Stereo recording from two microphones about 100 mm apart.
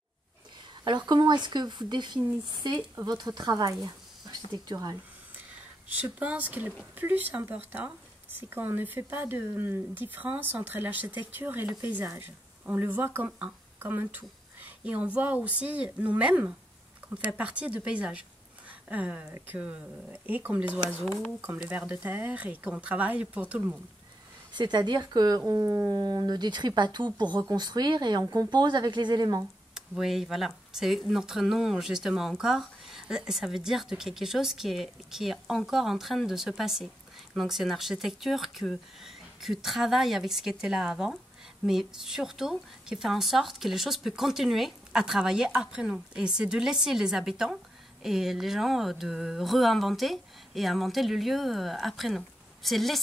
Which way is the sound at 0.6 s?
45° right (ahead or behind).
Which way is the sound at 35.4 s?
Centre (ahead or behind).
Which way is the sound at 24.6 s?
50° right (ahead or behind).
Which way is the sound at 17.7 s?
15° right (ahead or behind).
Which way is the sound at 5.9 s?
15° right (ahead or behind).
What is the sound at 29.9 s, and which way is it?
Speech, centre (ahead or behind).